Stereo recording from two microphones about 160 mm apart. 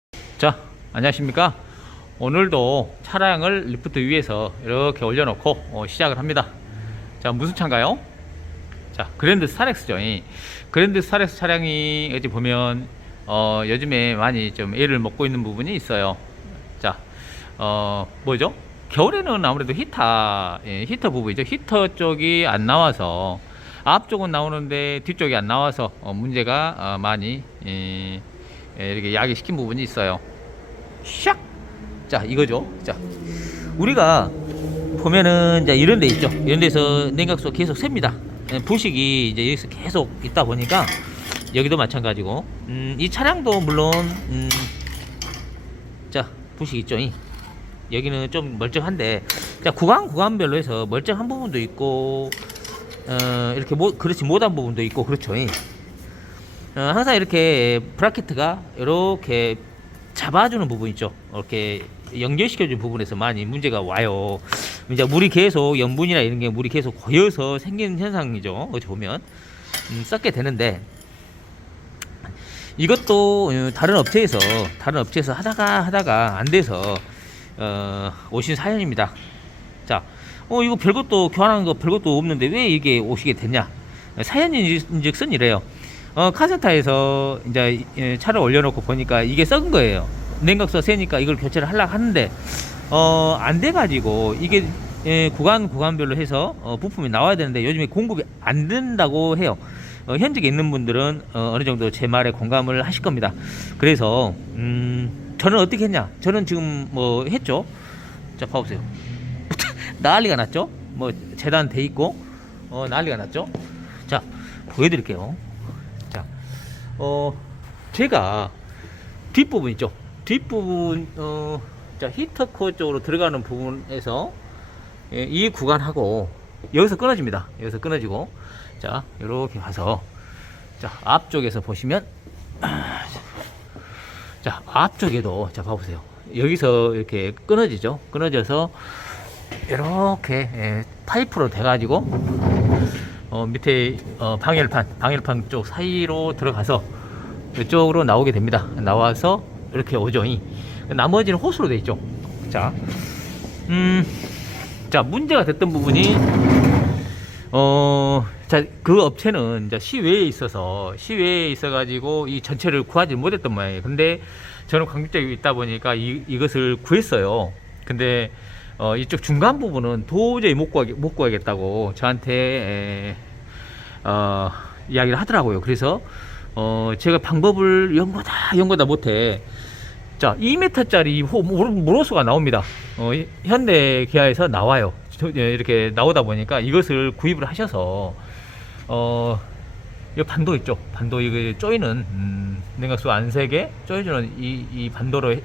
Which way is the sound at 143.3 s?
Centre (ahead or behind).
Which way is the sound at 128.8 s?
25° right (ahead or behind).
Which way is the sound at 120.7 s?
20° right (ahead or behind).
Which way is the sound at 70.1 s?
Centre (ahead or behind).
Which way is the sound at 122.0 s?
20° right (ahead or behind).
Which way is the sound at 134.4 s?
5° right (ahead or behind).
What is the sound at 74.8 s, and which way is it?
Speech, 5° right (ahead or behind).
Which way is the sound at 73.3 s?
15° right (ahead or behind).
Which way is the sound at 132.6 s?
5° right (ahead or behind).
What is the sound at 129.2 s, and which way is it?
Speech, 15° right (ahead or behind).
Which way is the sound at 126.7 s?
15° right (ahead or behind).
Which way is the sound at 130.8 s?
20° right (ahead or behind).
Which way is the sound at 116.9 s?
20° right (ahead or behind).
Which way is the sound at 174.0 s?
15° right (ahead or behind).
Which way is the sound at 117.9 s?
5° right (ahead or behind).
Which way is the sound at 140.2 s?
20° right (ahead or behind).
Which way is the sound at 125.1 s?
30° right (ahead or behind).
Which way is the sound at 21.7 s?
10° left (ahead or behind).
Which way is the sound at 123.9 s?
25° right (ahead or behind).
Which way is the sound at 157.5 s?
20° right (ahead or behind).